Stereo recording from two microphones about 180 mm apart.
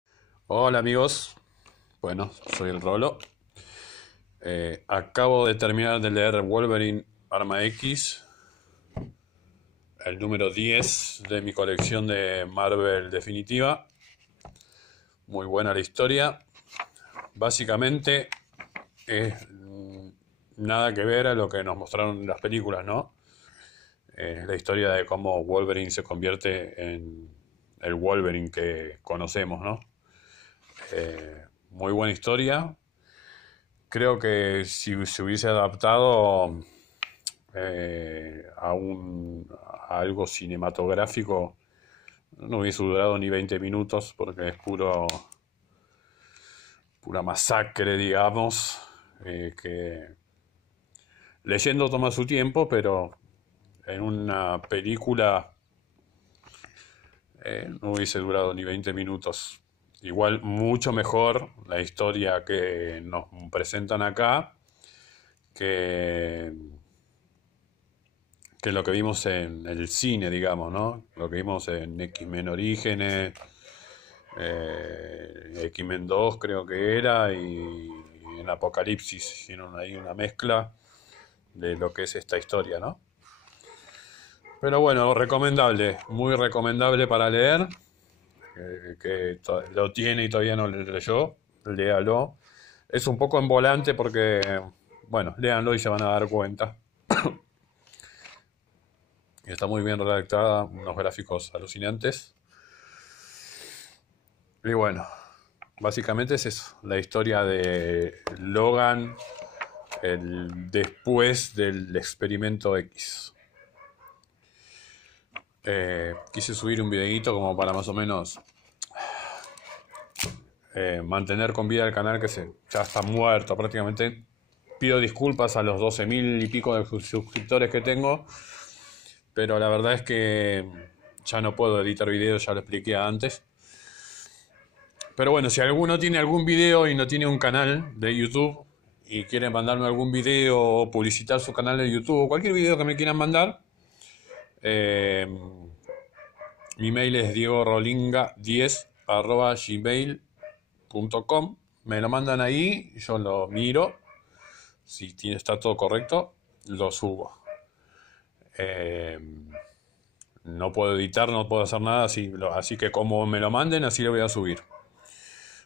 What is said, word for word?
Hola amigos, bueno, soy el Rolo. Eh, acabo de terminar de leer Wolverine Arma X, el número diez de mi colección de Marvel definitiva. Muy buena la historia. Básicamente es nada que ver a lo que nos mostraron en las películas, ¿no? Eh, la historia de cómo Wolverine se convierte en el Wolverine que conocemos, ¿no? Eh, muy buena historia. Creo que si se hubiese adaptado eh, a, un, a algo cinematográfico no hubiese durado ni veinte minutos, porque es puro pura masacre, digamos, eh, que leyendo toma su tiempo, pero en una película eh, no hubiese durado ni veinte minutos. Igual mucho mejor la historia que nos presentan acá que, que lo que vimos en el cine, digamos, ¿no? Lo que vimos en X-Men Orígenes, eh, X-Men dos creo que era, y en Apocalipsis hicieron ahí una mezcla de lo que es esta historia, ¿no? Pero bueno, recomendable, muy recomendable para leer. Que, que to- lo tiene y todavía no lo leyó, léalo. Es un poco en volante porque, bueno, léanlo y se van a dar cuenta. Está muy bien redactada, unos gráficos alucinantes. Y bueno, básicamente es eso, la historia de Logan el después del experimento X. Eh, quise subir un videíto como para más o menos eh, mantener con vida el canal, que se, ya está muerto prácticamente. Pido disculpas a los doce mil y pico de suscriptores que tengo, pero la verdad es que ya no puedo editar videos, ya lo expliqué antes. Pero bueno, si alguno tiene algún video y no tiene un canal de YouTube y quiere mandarme algún video o publicitar su canal de YouTube o cualquier video que me quieran mandar, Eh, mi mail es diego rolinga diez arroba gmail punto com. Me lo mandan ahí, yo lo miro, si tiene, está todo correcto, lo subo. Eh, no puedo editar, no puedo hacer nada, así, lo, así que como me lo manden, así lo voy a subir.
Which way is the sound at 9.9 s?
30° left (ahead or behind).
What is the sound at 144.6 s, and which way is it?
Mantra, 35° left (ahead or behind).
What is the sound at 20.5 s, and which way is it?
Speech, 25° left (ahead or behind).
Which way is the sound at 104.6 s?
15° left (ahead or behind).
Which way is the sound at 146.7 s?
30° left (ahead or behind).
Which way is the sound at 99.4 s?
20° left (ahead or behind).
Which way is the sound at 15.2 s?
25° left (ahead or behind).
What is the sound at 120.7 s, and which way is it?
Speech, 20° left (ahead or behind).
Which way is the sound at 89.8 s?
25° left (ahead or behind).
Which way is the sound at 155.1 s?
30° left (ahead or behind).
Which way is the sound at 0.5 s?
25° left (ahead or behind).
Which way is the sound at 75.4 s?
25° left (ahead or behind).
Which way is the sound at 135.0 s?
30° left (ahead or behind).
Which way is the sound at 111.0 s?
25° left (ahead or behind).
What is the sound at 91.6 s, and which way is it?
Speech, 20° left (ahead or behind).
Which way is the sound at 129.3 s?
30° left (ahead or behind).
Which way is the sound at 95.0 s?
15° left (ahead or behind).